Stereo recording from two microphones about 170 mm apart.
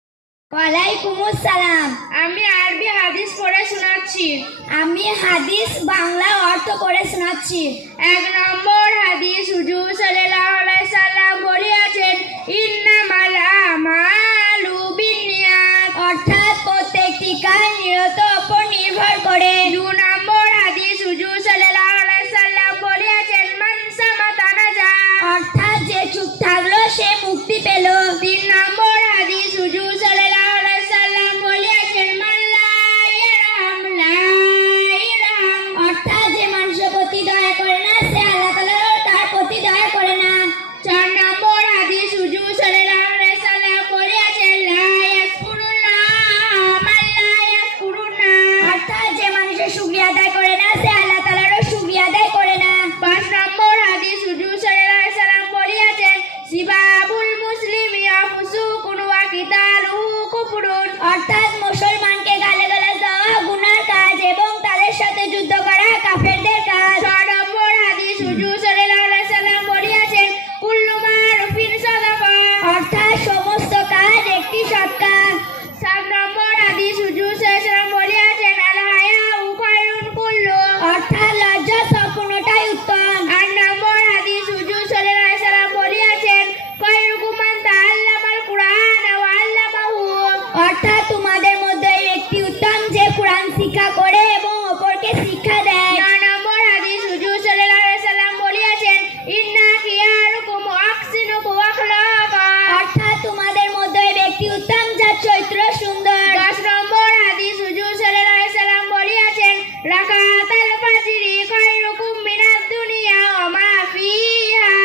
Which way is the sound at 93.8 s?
45° left (ahead or behind).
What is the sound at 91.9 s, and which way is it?
Music, 45° left (ahead or behind).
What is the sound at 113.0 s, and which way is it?
Child singing, 45° left (ahead or behind).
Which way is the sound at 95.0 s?
45° left (ahead or behind).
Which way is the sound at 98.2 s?
50° left (ahead or behind).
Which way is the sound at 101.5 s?
50° left (ahead or behind).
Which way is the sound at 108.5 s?
50° left (ahead or behind).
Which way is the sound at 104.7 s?
50° left (ahead or behind).